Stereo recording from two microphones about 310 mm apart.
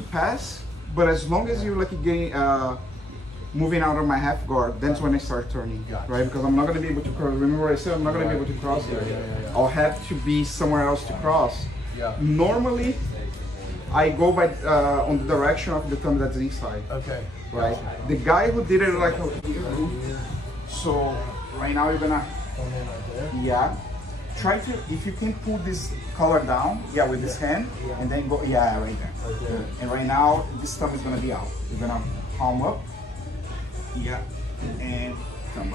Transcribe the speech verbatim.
pass, but as long as you're like getting uh, moving out of my half guard, that's when I start turning, gotcha. right? Because I'm not going to be able to cross. Remember what I said? I'm not going right. to be able to cross yeah, here. Yeah, yeah, yeah. I'll have to be somewhere else to cross. Yeah. Normally, I go by uh, on the direction of the thumb that's inside. Okay. Right. Gotcha. The guy who did it like a, so right now you're gonna yeah. Try to if you can pull this collar down, yeah, with this hand, and then go yeah right there. Okay. And right now this thumb is gonna be out. You're gonna palm up. Yeah, and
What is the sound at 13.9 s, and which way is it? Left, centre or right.
A man's voice, centre.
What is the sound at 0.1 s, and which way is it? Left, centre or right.
A man's voice, centre.